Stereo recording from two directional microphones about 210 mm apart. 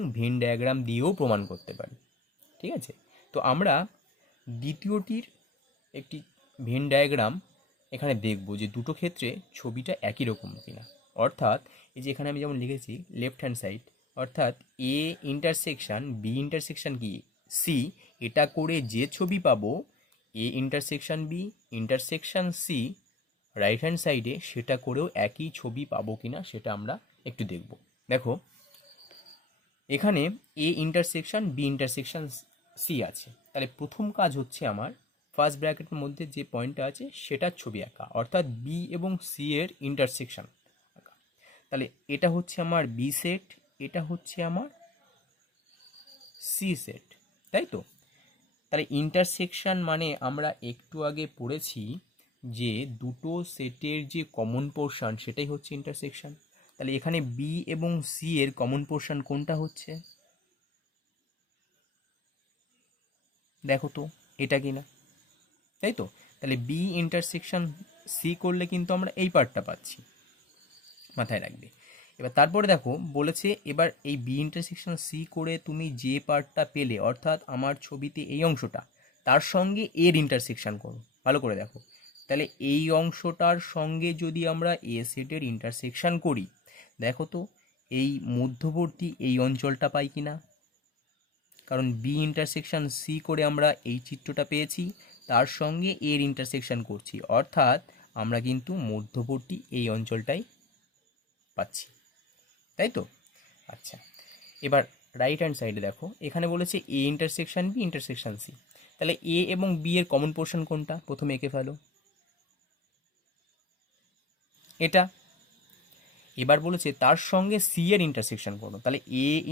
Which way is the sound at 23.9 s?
35° left (ahead or behind).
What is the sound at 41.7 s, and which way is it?
Speech, 35° left (ahead or behind).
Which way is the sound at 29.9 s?
35° left (ahead or behind).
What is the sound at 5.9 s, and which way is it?
Speech, 30° left (ahead or behind).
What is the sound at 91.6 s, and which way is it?
Speech, 45° left (ahead or behind).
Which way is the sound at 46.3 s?
35° left (ahead or behind).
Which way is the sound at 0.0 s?
35° left (ahead or behind).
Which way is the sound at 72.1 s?
40° left (ahead or behind).